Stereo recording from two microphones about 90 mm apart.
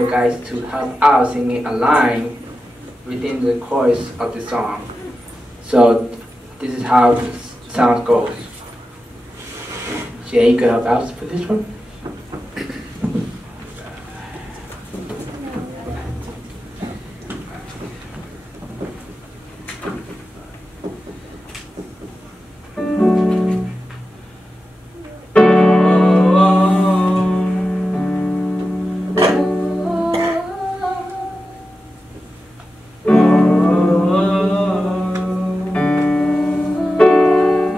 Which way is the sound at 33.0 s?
10° left (ahead or behind).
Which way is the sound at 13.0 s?
15° right (ahead or behind).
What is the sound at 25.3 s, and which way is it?
Music, 10° left (ahead or behind).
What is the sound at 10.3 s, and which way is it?
A woman's voice, 10° right (ahead or behind).